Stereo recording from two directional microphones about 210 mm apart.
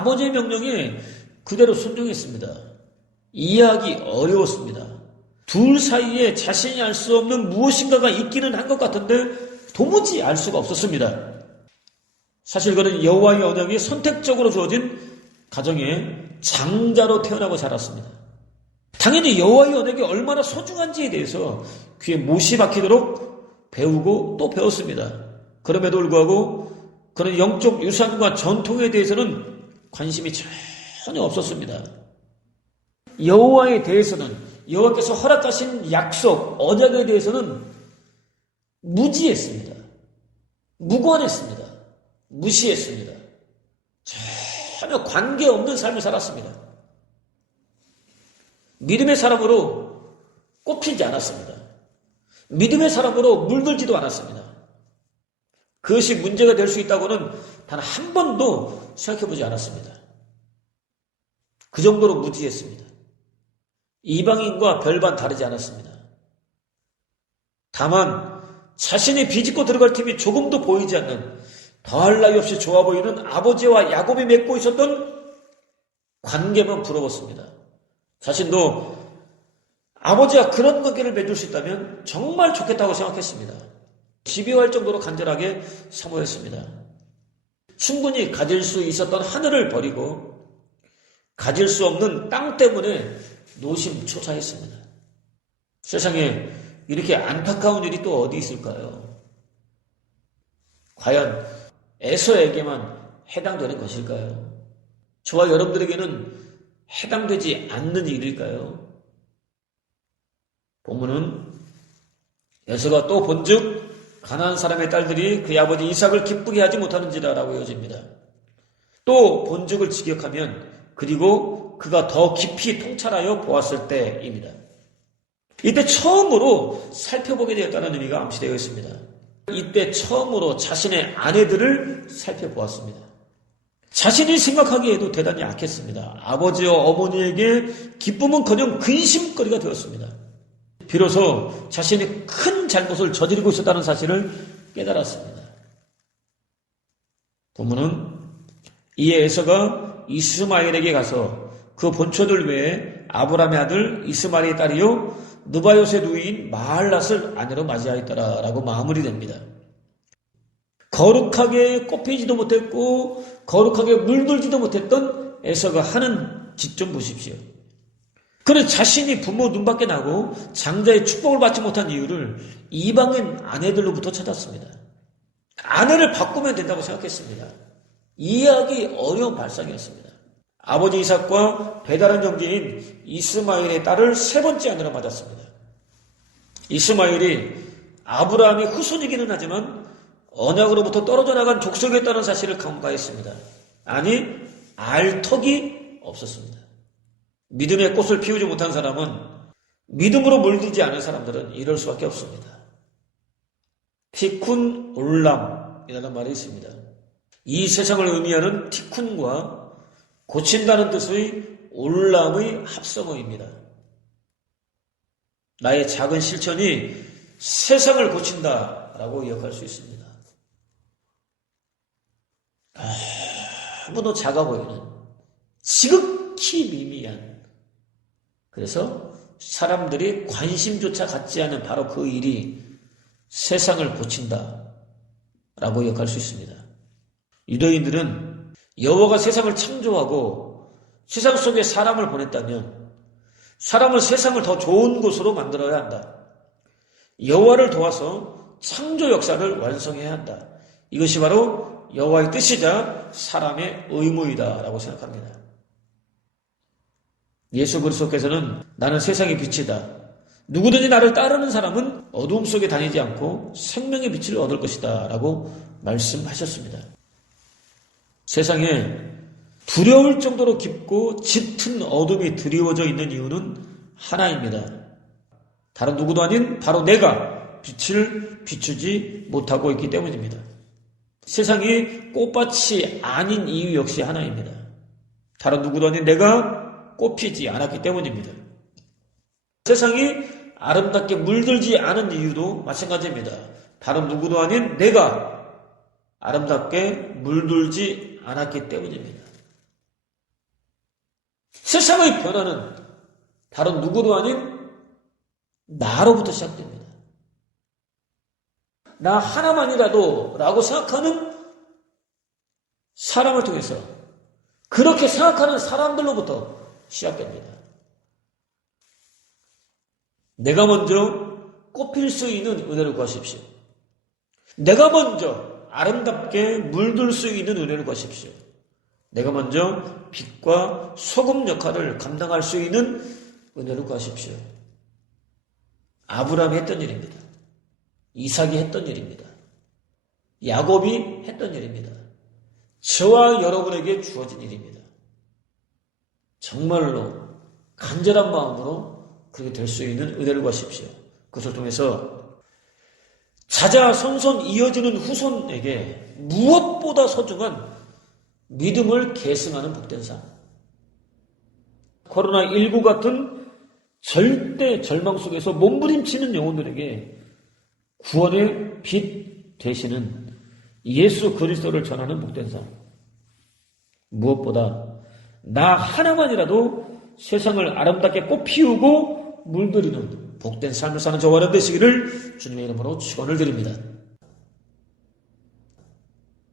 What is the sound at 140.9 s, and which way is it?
Speech, 30° left (ahead or behind).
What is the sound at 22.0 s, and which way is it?
A man's voice, 30° left (ahead or behind).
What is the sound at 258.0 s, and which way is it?
A man's voice, 30° left (ahead or behind).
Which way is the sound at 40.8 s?
25° left (ahead or behind).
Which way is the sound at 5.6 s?
30° left (ahead or behind).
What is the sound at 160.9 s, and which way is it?
A man's voice, 30° left (ahead or behind).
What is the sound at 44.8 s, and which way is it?
A man's voice, 30° left (ahead or behind).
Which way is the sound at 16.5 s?
30° left (ahead or behind).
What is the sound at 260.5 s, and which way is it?
A man's voice, 30° left (ahead or behind).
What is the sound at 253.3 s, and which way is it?
A man's voice, 30° left (ahead or behind).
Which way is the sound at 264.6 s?
30° left (ahead or behind).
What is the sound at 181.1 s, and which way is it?
A man's voice, 30° left (ahead or behind).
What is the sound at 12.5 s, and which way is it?
A man's voice, 30° left (ahead or behind).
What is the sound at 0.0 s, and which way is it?
A man's voice, 30° left (ahead or behind).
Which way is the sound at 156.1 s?
30° left (ahead or behind).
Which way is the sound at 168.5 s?
30° left (ahead or behind).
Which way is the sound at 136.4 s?
30° left (ahead or behind).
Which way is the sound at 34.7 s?
30° left (ahead or behind).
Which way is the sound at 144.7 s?
30° left (ahead or behind).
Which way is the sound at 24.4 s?
30° left (ahead or behind).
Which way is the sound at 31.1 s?
30° left (ahead or behind).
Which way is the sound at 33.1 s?
Centre (ahead or behind).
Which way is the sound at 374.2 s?
30° left (ahead or behind).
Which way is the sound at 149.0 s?
30° left (ahead or behind).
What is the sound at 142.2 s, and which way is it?
Speech, 30° left (ahead or behind).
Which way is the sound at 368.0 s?
25° left (ahead or behind).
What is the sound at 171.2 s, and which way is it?
A man's voice, 30° left (ahead or behind).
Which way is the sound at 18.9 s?
30° left (ahead or behind).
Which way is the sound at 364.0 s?
30° left (ahead or behind).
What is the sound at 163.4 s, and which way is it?
A man's voice, 25° left (ahead or behind).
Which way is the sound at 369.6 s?
25° left (ahead or behind).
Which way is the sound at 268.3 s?
30° left (ahead or behind).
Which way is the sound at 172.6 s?
30° left (ahead or behind).